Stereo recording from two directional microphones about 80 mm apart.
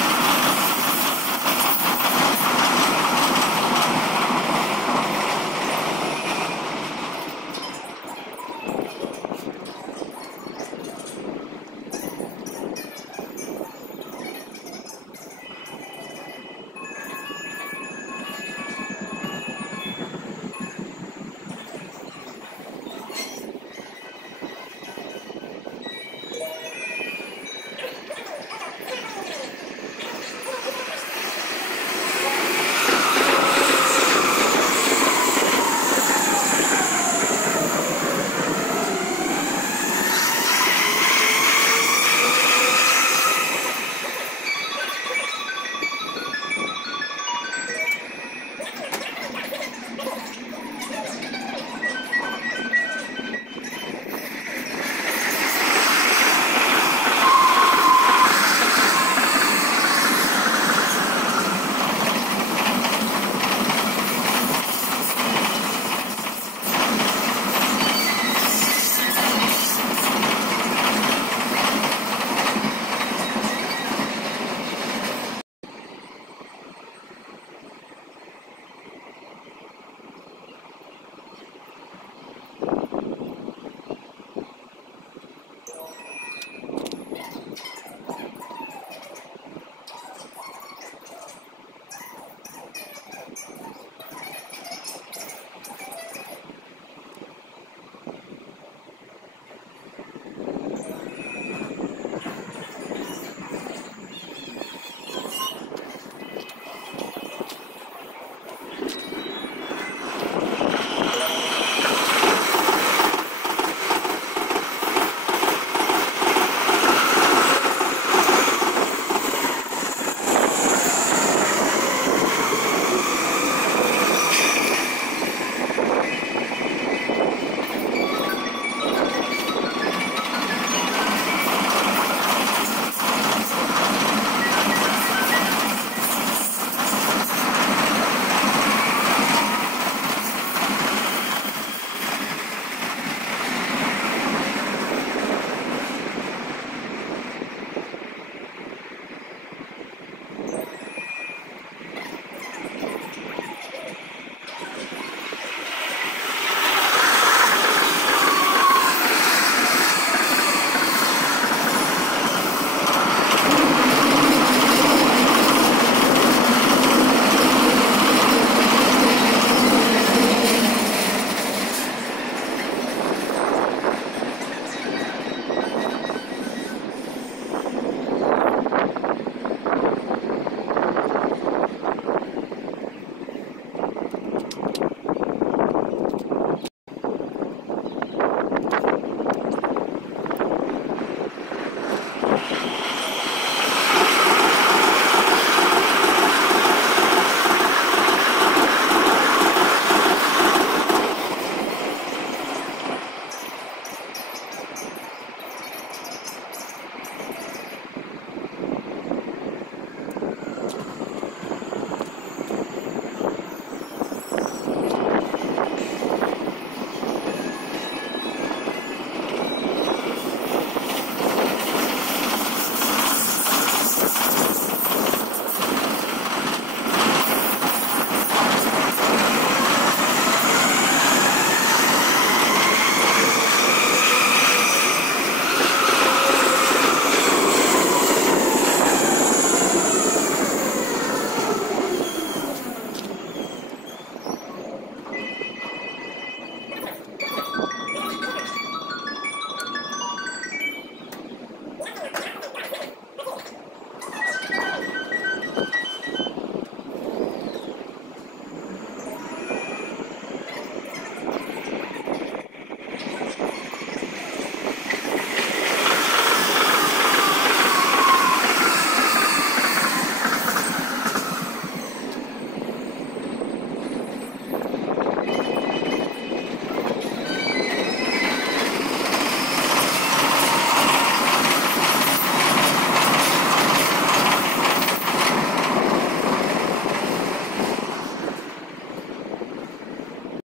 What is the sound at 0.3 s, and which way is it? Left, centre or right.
Vehicle, right.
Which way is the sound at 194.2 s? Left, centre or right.
Right.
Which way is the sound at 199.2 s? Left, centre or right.
Right.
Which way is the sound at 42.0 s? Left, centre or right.
Left.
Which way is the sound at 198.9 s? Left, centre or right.
Right.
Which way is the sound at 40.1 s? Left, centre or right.
Left.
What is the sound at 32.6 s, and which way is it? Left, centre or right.
Vehicle, centre.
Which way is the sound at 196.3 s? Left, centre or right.
Right.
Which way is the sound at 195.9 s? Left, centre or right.
Right.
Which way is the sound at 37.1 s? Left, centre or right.
Right.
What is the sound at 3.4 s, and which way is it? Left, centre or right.
Train, centre.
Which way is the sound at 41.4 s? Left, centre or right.
Left.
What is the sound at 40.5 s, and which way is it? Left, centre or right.
Train, left.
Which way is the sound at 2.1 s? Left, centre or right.
Left.